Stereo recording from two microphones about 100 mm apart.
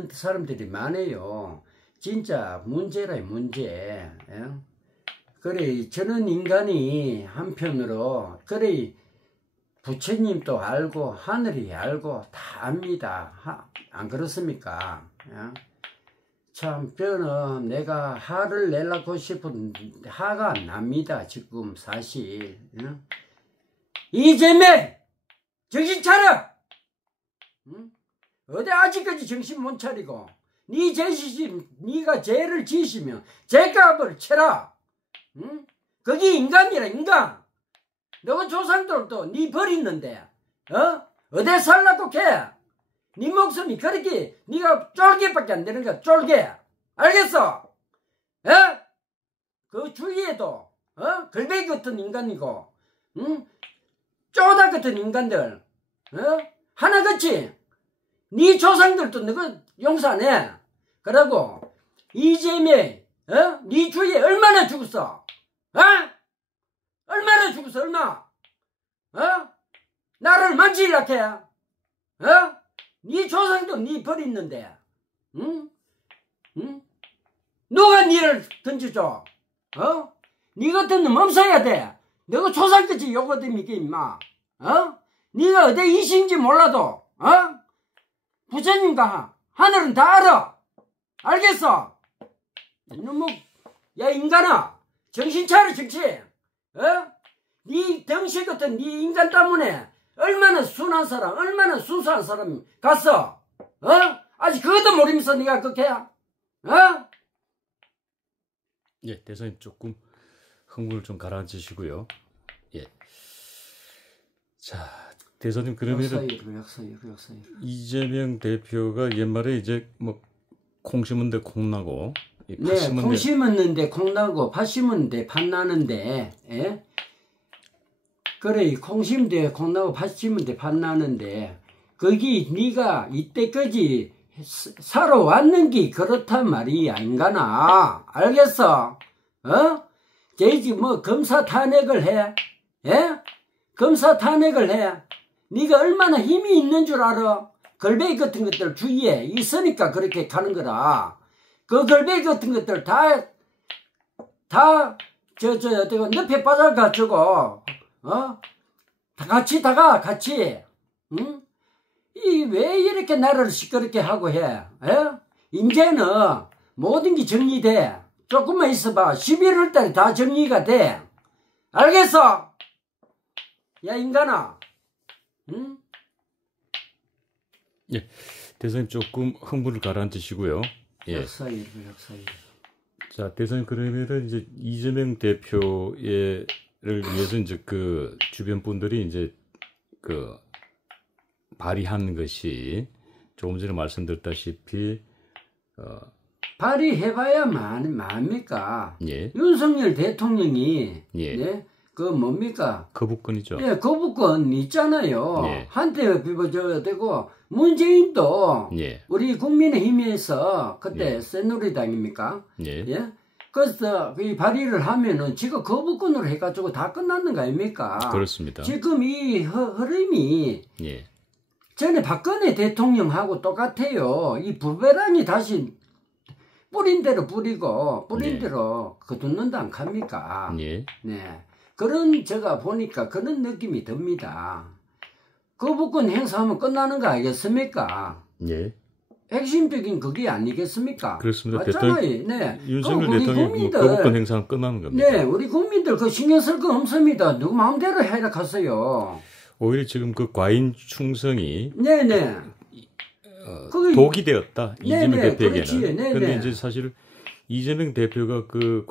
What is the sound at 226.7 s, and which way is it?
Speech, 10° right (ahead or behind).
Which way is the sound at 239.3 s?
5° right (ahead or behind).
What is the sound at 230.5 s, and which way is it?
Speech, 5° left (ahead or behind).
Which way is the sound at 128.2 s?
10° right (ahead or behind).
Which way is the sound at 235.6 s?
5° right (ahead or behind).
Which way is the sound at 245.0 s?
5° right (ahead or behind).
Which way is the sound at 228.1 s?
10° left (ahead or behind).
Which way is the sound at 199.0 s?
5° left (ahead or behind).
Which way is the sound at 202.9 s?
10° left (ahead or behind).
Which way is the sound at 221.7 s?
10° right (ahead or behind).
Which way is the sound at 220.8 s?
10° left (ahead or behind).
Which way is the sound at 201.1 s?
10° left (ahead or behind).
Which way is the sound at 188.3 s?
10° left (ahead or behind).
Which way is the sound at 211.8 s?
10° right (ahead or behind).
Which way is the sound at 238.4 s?
30° left (ahead or behind).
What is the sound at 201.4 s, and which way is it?
Speech, 10° right (ahead or behind).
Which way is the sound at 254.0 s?
5° left (ahead or behind).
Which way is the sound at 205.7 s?
10° right (ahead or behind).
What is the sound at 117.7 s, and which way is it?
Speech, centre (ahead or behind).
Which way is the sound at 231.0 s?
10° right (ahead or behind).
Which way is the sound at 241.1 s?
15° left (ahead or behind).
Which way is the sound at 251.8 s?
5° right (ahead or behind).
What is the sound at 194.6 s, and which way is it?
Speech, 30° left (ahead or behind).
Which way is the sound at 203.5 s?
10° right (ahead or behind).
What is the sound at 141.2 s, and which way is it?
Speech, 10° right (ahead or behind).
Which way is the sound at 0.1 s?
10° right (ahead or behind).